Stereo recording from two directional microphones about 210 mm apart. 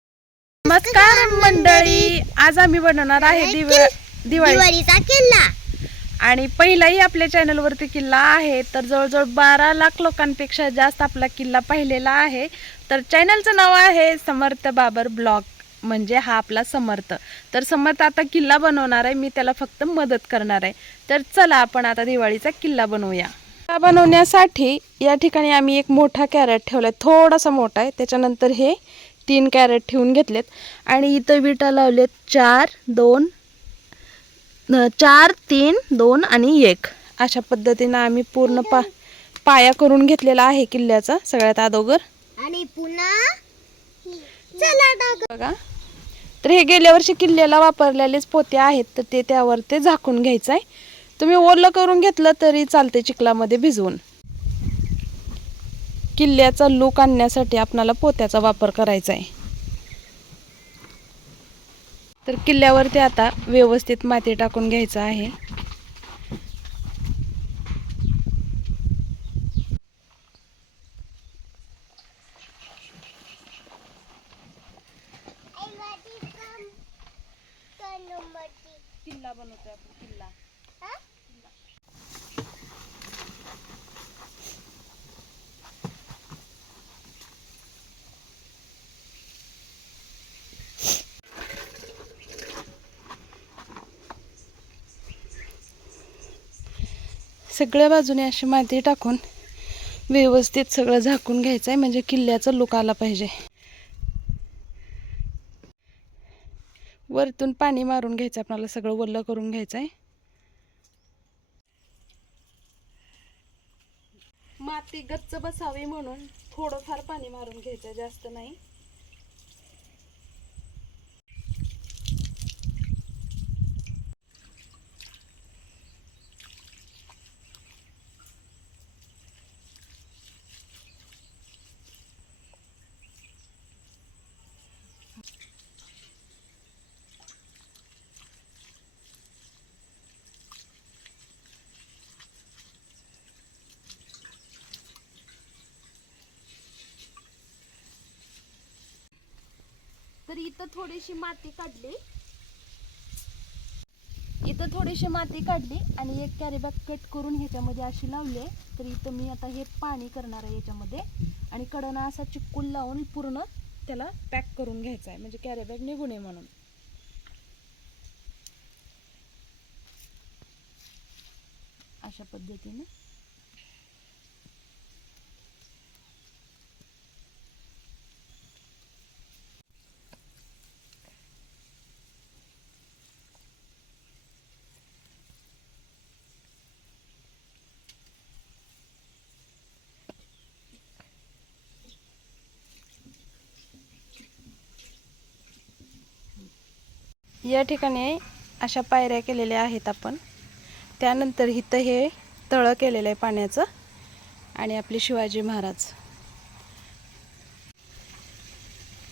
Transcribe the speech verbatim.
नमस्कार मंडळी, आज आम्ही बनवणार आहे दिवा दिवाळीचा किल्ला. आणि पहिलाही आपल्या चॅनल वरती किल्ला आहे, तर जवळजवळ बारा लाख लोकांपेक्षा जास्त आपला किल्ला पाहिलेला आहे. तर चॅनलचं नाव आहे समर्थ बाबर ब्लॉग, म्हणजे हा आपला समर्थ. तर समर्थ आता किल्ला बनवणार आहे, मी त्याला फक्त मदत करणार आहे. तर चला आपण आता दिवाळीचा किल्ला बनवूया. किल्ला बनवण्यासाठी या ठिकाणी आम्ही एक मोठा कॅरेट ठेवलाय, थोडासा मोठा आहे. त्याच्यानंतर हे तीन कॅरेट ठेवून घेतलेत आणि इथं विटा लावलेत चार दोन चार तीन दोन आणि एक. अशा पद्धतीनं आम्ही पूर्ण पा पाया करून घेतलेला आहे किल्ल्याचा सगळ्यात अगोदर. आणि पुन्हा चला टाका बघा. तर हे गेल्या वर्षी किल्ल्याला वापरलेलेच पोते आहेत, तर ते त्यावर ते झाकून घ्यायचं आहे. तुम्ही ओलं करून घेतलं तरी चालते चिखलामध्ये भिजवून. किल्ल्याचा लुक आणण्यासाठी आपल्याला पोत्याचा वापर करायचा आहे. तर किल्ल्यावरती आता व्यवस्थित माती टाकून घ्यायचं आहे. किल्ला बनवतोय आपण किल्ला. सगळ्या बाजूने अशी माती टाकून व्यवस्थित सगळं झाकून घ्यायचं आहे, म्हणजे किल्ल्याचा लुक आला पाहिजे. वरतून पाणी मारून घ्यायचं, आपल्याला सगळं वल्ल करून घ्यायचं आहे. माती गच्च बसावी म्हणून थोडंफार पाणी मारून घ्यायचं, जास्त नाही. तर इथं थोडीशी माती काढली इथं थोडीशी माती काढली आणि एक कॅरी बॅग कट करून ह्याच्यामध्ये अशी लावली. तर इथं मी आता हे पाणी करणार आहे याच्यामध्ये, आणि कडनं असा चिक्कूल लावून पूर्ण त्याला पॅक करून घ्यायचा आहे, म्हणजे कॅरी बॅग निघू नये म्हणून. अशा पद्धतीने या ठिकाणी अशा पायऱ्या केलेल्या आहेत आपण. त्यानंतर इथं हे तळं केलेलं आहे पाण्याचं, आणि आपले शिवाजी महाराज.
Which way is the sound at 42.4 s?
40° left (ahead or behind).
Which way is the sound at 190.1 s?
5° right (ahead or behind).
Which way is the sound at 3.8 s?
5° right (ahead or behind).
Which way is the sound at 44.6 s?
40° left (ahead or behind).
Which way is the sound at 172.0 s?
25° left (ahead or behind).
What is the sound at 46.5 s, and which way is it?
Speech, 5° left (ahead or behind).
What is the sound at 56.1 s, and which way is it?
Speech, centre (ahead or behind).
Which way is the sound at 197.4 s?
Centre (ahead or behind).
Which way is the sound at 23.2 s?
5° right (ahead or behind).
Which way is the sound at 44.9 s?
55° left (ahead or behind).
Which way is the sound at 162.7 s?
25° left (ahead or behind).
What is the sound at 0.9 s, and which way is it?
Speech, centre (ahead or behind).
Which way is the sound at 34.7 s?
Centre (ahead or behind).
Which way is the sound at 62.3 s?
Centre (ahead or behind).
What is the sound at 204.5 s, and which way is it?
Speech, 5° right (ahead or behind).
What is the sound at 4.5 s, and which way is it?
A child's voice, 25° left (ahead or behind).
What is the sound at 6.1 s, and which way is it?
Speech, centre (ahead or behind).